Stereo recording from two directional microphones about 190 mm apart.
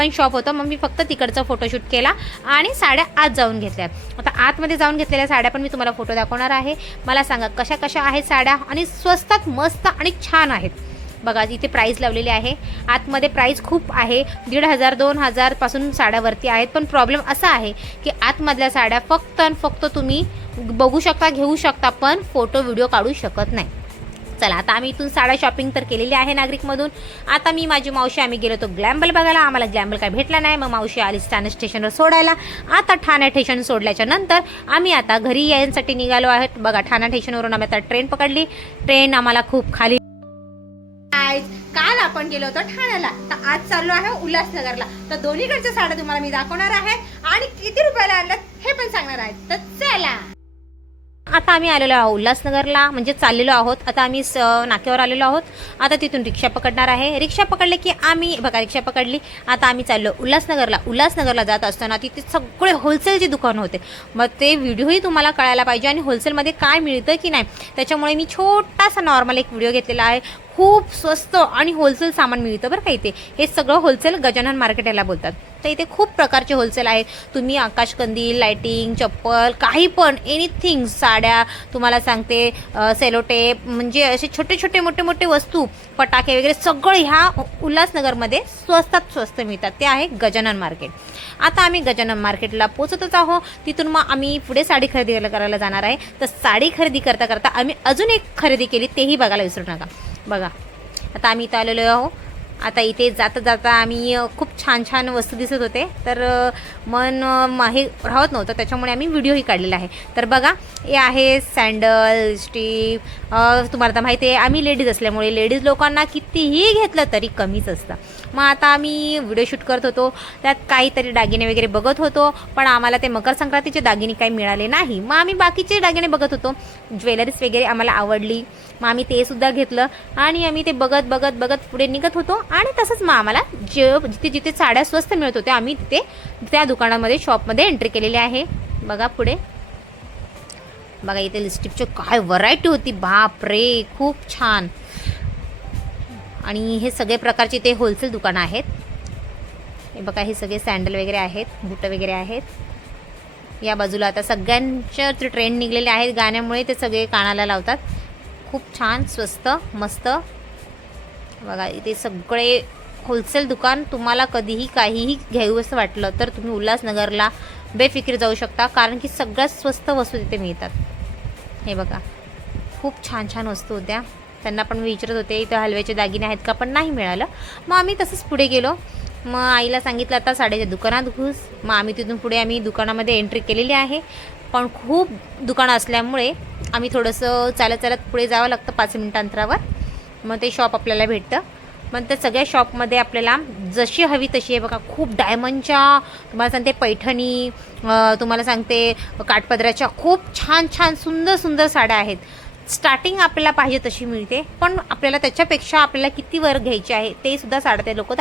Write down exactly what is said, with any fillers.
Shop होतं, मग मी फक्त तिकडचा फोटोशूट केला आणि साड्या आत जाऊन घेतल्या. आता आतमध्ये जाऊन घेतलेल्या साड्या पण मी तुम्हाला फोटो दाखवणार आहे. मला सांगा कशा कशा आहेत साड्या आणि स्वस्तात मस्त आणि छान आहेत. बघा इथे प्राईस लावलेली आहे. आतमध्ये प्राईस खूप आहे, दीड हजार दोन हजारपासून साड्यावरती आहेत. पण प्रॉब्लेम असा आहे की आतमधल्या साड्या फक्त आणि फक्त तुम्ही बघू शकता, घेऊ शकता, पण फोटो व्हिडिओ काढू शकत नाही. चला आता आम्ही इथून साड्या शॉपिंग तर केलेली आहे नागरिकमधून. आता मी माझी मावशी आम्ही गेलो तो ग्लॅम्बल बघायला. आम्हाला ग्लॅम्बल काय भेटला नाही, मग मावशी आली ठाणे स्टेशनवर सोडायला. आता ठाणे स्टेशन सोडल्याच्या नंतर आम्ही आता घरी यायसाठी निघालो आहोत. बघा ठाणे स्टेशनवरून आम्ही आता ट्रेन पकडली. ट्रेन आम्हाला खूप खाली. काल आपण गेलो होतो ठाण्याला, तर आज चाललो आहे उल्हासनगरला. तर दोन्हीकडच्या साड्या तुम्हाला मी दाखवणार आहे आणि किती रुपयाला आणल्यात हे पण सांगणार आहे. तर चला आता आम्ही आलेलो आहोत उल्हासनगरला, म्हणजे चाललेलो आहोत. आता आम्ही नाक्यावर आलेलो आहोत. आता तिथून रिक्षा पकडणार आहे. रिक्षा पकडले की आम्ही बघा रिक्षा पकडली. आता आम्ही चाललो उल्हासनगरला. उल्हासनगरला जात असताना तिथे सगळे होलसेलचे दुकान होते. मग ते व्हिडिओही तुम्हाला कळायला पाहिजे आणि होलसेलमध्ये काय मिळतं की नाही, त्याच्यामुळे मी छोटासा नॉर्मल एक व्हिडिओ घेतलेला आहे. खूप स्वस्त आणि होलसेल सामान मिळतं बरं का इथे. हे सगळं होलसेल गजानन मार्केट याला बोलतात. तर इथे खूप प्रकारचे होलसेल आहेत. तुम्ही आकाशकंदील, लाइटिंग, चप्पल, काही पण एनिथिंग, साड्या, तुम्हाला सांगते सेलोटेप, म्हणजे असे छोटे छोटे मोठे मोठे वस्तू, फटाके वगैरे सगळं ह्या उल्हासनगरमध्ये स्वस्तात स्वस्त मिळतात. ते आहे गजानन मार्केट. आता आम्ही गजानन मार्केटला पोहोचतच आहोत. तिथून मग आम्ही पुढे साडी खरेदी करायला जाणार आहे. तर साडी खरेदी करता करता आम्ही अजून एक खरेदी केली, तेही बघायला विसरू नका. बघा आता आम्ही इथं आलेलो आहोत. आता इथे जाता जाता आम्ही खूप छान छान वस्तू दिसत होते, तर मन हे राहत नव्हतं, त्याच्यामुळे आम्ही व्हिडिओही काढलेला आहे. तर बघा हे आहे सँडल, स्टीप. तुम्हाला तर माहिती आहे आम्ही लेडीज असल्यामुळे लेडीज लोकांना कितीही घेतलं तरी कमीच असतं. मग आता आम्ही व्हिडिओ शूट करत होतो, त्यात काहीतरी दागिने वगैरे बघत होतो, पण आम्हाला ते मकर संक्रांतीचे दागिने काही मिळाले नाही. मग आम्ही बाकीचे दागिने बघत होतो, ज्वेलरीज वगैरे आम्हाला आवडली. मग आम्ही ते सुद्धा घेतलं आणि आम्ही ते बघत बघत बघत पुढे निघत होतो. आणि तसंच मग आम्हाला जे जिथे जिथे साड्या स्वस्त मिळत होत्या आम्ही तिथे त्या दुकानामध्ये शॉपमध्ये एंट्री केलेली आहे. बघा पुढे बघा इथे लिपस्टिकची काय व्हरायटी होती, बाप रे खूप छान. आणि हे सगळे प्रकारचे ते होलसेल दुकानं आहेत. हे बघा हे सगळे सँडल वगैरे आहेत, बुटं वगैरे आहेत. या बाजूला आता सगळ्यांच्या ट्रेंड निघलेले आहेत गाण्यामुळे, ते सगळे कानाला लावतात. खूप छान स्वस्त मस्त. बघा इथे सगळे होलसेल दुकान. तुम्हाला कधीही काहीही घ्यावंसं वाटलं तर तुम्ही उल्हासनगरला बेफिकीर जाऊ शकता, कारण की सगळ्यात स्वस्त वस्तू तिथे मिळतात. हे बघा खूप छान छान वस्तू होत्या. त्यांना पण विचारत होते इथं हलव्याचे दागिने आहेत का, पण नाही मिळालं. मग आम्ही तसंच पुढे गेलो. मग आईला सांगितलं आता साड्याच्या दुकानात घुस. मग आम्ही तिथून पुढे आम्ही दुकानामध्ये एंट्री केलेली आहे. पण खूप दुकानं असल्यामुळे आम्ही थोडंसं चालत चालत पुढे जावं लागतं पाच मिनिट अंतरावर. मग ते शॉप आपल्याला भेटतं. मग त्या सगळ्या शॉपमध्ये आपल्याला जशी हवी तशी आहे. बघा खूप डायमंडच्या, तुम्हाला सांगते पैठणी, तुम्हाला सांगते काठपदराच्या खूप छान छान सुंदर सुंदर साड्या आहेत. स्टार्टिंग आपल्याला पाहिजे तशी मिळते, पण आपल्याला त्याच्यापेक्षा आपल्याला किती वर घ्यायची आहे ते सुद्धा साड्या ते लोक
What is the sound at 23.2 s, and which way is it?
A woman's voice, 10° right (ahead or behind).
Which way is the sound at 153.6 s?
5° right (ahead or behind).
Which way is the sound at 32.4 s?
Centre (ahead or behind).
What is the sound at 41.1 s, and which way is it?
A child's voice, 5° left (ahead or behind).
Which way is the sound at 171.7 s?
5° right (ahead or behind).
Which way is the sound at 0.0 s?
Centre (ahead or behind).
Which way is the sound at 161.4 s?
5° right (ahead or behind).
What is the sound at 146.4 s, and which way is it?
A woman's voice, 5° right (ahead or behind).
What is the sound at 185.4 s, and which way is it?
A woman's voice, centre (ahead or behind).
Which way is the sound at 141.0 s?
5° right (ahead or behind).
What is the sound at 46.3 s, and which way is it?
Speech, 5° left (ahead or behind).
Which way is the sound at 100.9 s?
5° right (ahead or behind).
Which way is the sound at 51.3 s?
5° right (ahead or behind).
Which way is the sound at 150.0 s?
5° right (ahead or behind).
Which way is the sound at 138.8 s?
5° right (ahead or behind).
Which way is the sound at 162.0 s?
5° right (ahead or behind).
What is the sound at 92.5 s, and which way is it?
Speech, 5° right (ahead or behind).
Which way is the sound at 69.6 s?
5° right (ahead or behind).